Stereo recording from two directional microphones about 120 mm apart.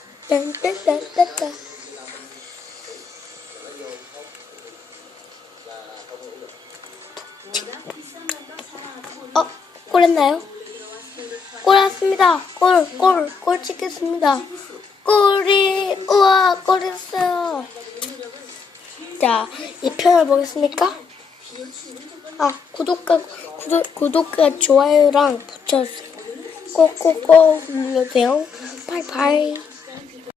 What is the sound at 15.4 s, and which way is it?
Child singing, 40° left (ahead or behind).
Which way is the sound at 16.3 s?
Centre (ahead or behind).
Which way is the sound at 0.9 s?
Centre (ahead or behind).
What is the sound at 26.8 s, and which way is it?
A child's voice, 20° left (ahead or behind).